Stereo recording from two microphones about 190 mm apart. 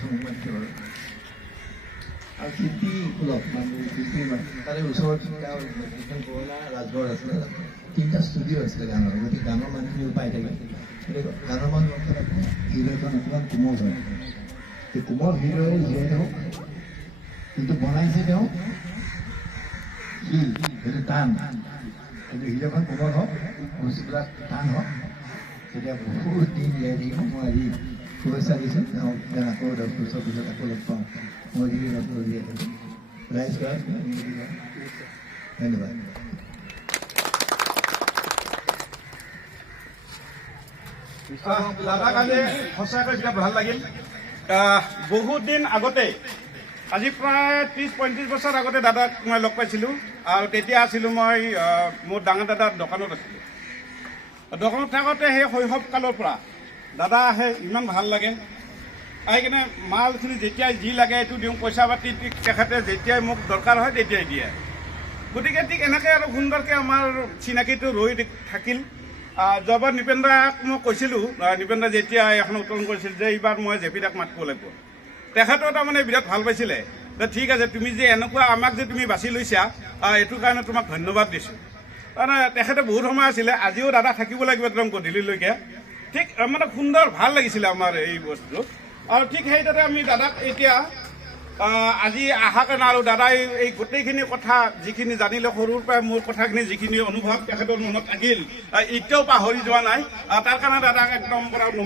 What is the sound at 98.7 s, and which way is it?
A man's voice, centre (ahead or behind).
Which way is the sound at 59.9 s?
20° right (ahead or behind).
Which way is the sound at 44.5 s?
5° left (ahead or behind).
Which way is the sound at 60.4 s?
10° right (ahead or behind).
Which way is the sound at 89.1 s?
25° right (ahead or behind).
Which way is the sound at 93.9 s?
10° left (ahead or behind).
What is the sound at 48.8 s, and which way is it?
A man's voice, centre (ahead or behind).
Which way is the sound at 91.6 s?
15° right (ahead or behind).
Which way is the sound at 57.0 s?
15° right (ahead or behind).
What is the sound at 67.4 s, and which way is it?
A man's voice, centre (ahead or behind).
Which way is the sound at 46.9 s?
5° right (ahead or behind).